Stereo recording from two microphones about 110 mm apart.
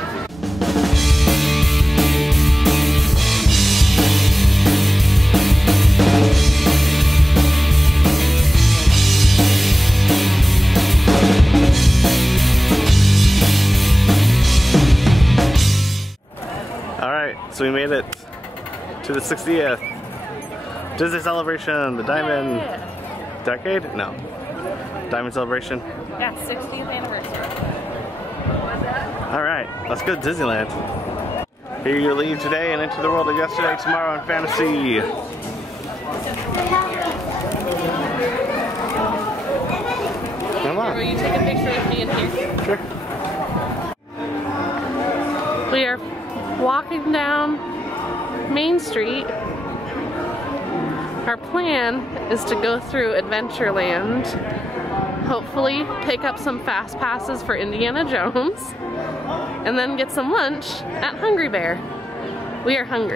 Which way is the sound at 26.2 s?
30° left (ahead or behind).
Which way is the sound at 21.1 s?
Centre (ahead or behind).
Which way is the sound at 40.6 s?
5° left (ahead or behind).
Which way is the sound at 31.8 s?
Centre (ahead or behind).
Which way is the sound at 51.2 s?
Centre (ahead or behind).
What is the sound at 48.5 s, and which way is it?
A woman's voice, centre (ahead or behind).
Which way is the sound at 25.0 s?
5° left (ahead or behind).